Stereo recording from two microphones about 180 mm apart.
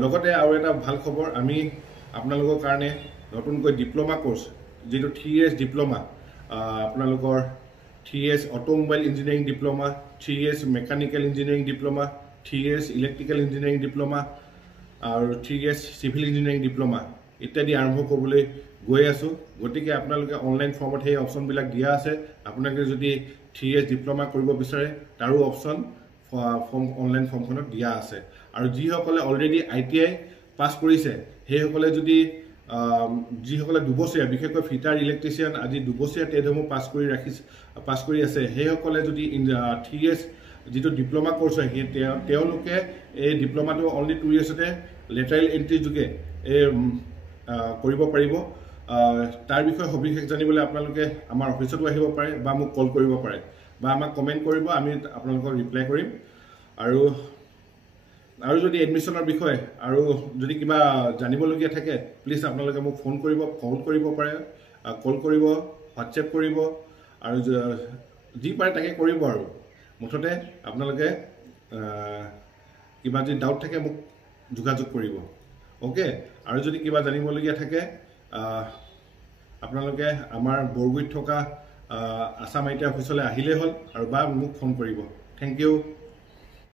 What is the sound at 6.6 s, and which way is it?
Speech, 35° right (ahead or behind).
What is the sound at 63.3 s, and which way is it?
Speech, 30° right (ahead or behind).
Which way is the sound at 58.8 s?
Centre (ahead or behind).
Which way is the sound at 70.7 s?
Centre (ahead or behind).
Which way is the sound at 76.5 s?
Centre (ahead or behind).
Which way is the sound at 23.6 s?
5° left (ahead or behind).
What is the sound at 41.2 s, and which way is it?
A man's voice, centre (ahead or behind).